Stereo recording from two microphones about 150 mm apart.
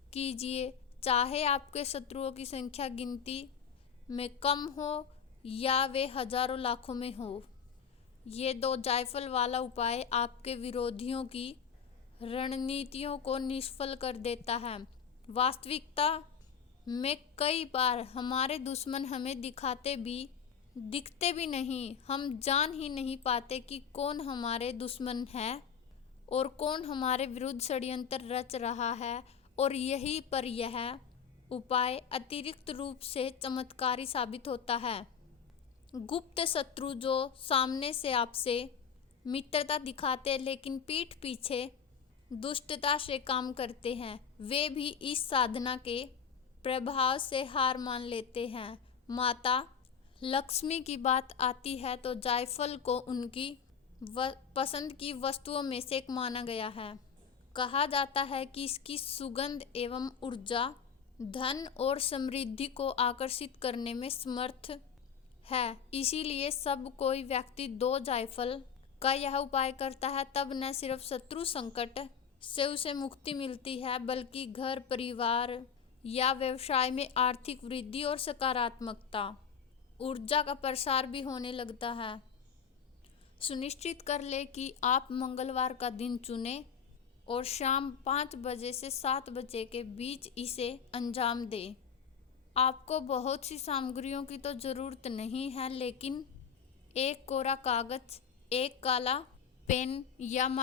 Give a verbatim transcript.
कीजिए, चाहे आपके शत्रुओं की संख्या गिनती में कम हो या वे हजारों लाखों में हो। ये दो जायफल वाला उपाय आपके विरोधियों की रणनीतियों को निष्फल कर देता है। वास्तविकता में कई बार हमारे दुश्मन हमें दिखाते भी दिखते भी नहीं। हम जान ही नहीं पाते कि कौन हमारे दुश्मन है और कौन हमारे विरुद्ध षड्यंत्र रच रहा है, और यही पर यह उपाय अतिरिक्त रूप से चमत्कारी साबित होता है। गुप्त शत्रु जो सामने से आपसे मित्रता दिखाते लेकिन पीठ पीछे दुष्टता से काम करते हैं, वे भी इस साधना के प्रभाव से हार मान लेते हैं। माता लक्ष्मी की बात आती है तो जायफल को उनकी पसंद की वस्तुओं में से एक माना गया है। कहा जाता है कि इसकी सुगंध एवं ऊर्जा धन और समृद्धि को आकर्षित करने में समर्थ है। इसीलिए सब कोई व्यक्ति दो जायफल का यह उपाय करता है, तब न सिर्फ शत्रु संकट से उसे मुक्ति मिलती है, बल्कि घर परिवार या व्यवसाय में आर्थिक वृद्धि और सकारात्मकता ऊर्जा का प्रसार भी होने लगता है। सुनिश्चित कर ले कि आप मंगलवार का दिन चुनें और शाम पाँच बजे से सात बजे के बीच इसे अंजाम दें। आपको बहुत सी सामग्रियों की तो ज़रूरत नहीं है, लेकिन एक कोरा कागज, एक काला पेन या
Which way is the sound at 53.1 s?
30° left (ahead or behind).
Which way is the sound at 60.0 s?
25° left (ahead or behind).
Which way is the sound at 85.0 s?
40° left (ahead or behind).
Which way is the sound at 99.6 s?
50° left (ahead or behind).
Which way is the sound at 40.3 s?
40° left (ahead or behind).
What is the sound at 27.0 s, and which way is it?
A woman's voice, 45° left (ahead or behind).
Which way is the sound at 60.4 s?
35° left (ahead or behind).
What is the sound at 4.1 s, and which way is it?
A woman's voice, 40° left (ahead or behind).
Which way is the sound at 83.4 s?
40° left (ahead or behind).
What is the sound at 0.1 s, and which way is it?
A woman's voice, 45° left (ahead or behind).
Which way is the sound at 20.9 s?
40° left (ahead or behind).